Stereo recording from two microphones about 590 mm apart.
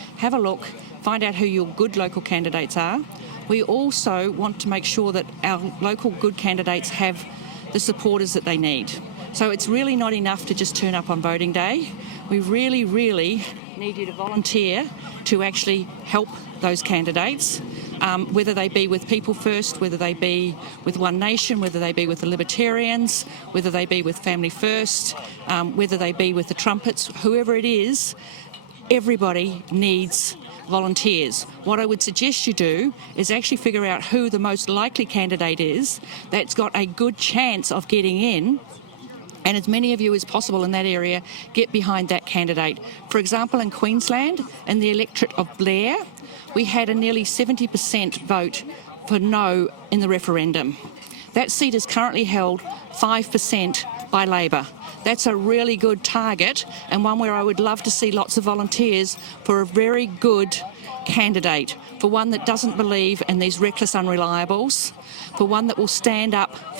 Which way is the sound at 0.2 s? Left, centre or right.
Right.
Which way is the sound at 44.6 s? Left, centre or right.
Right.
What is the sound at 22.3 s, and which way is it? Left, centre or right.
Speech, right.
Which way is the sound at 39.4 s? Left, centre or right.
Right.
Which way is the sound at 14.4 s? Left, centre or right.
Right.